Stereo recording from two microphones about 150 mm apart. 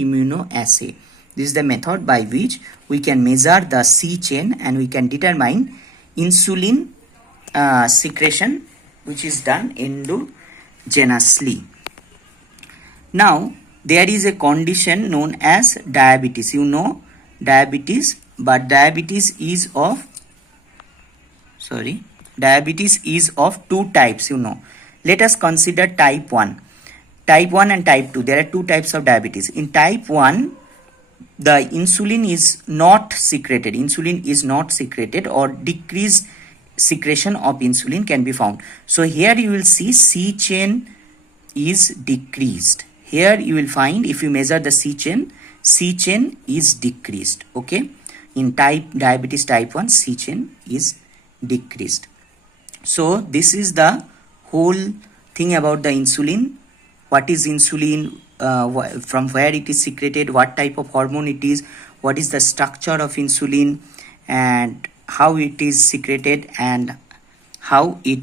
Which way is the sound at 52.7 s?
15° right (ahead or behind).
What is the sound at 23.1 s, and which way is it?
Speech, 15° right (ahead or behind).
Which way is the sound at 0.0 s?
35° right (ahead or behind).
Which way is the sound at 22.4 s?
15° right (ahead or behind).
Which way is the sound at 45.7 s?
15° right (ahead or behind).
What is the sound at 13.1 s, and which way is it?
Speech, 15° right (ahead or behind).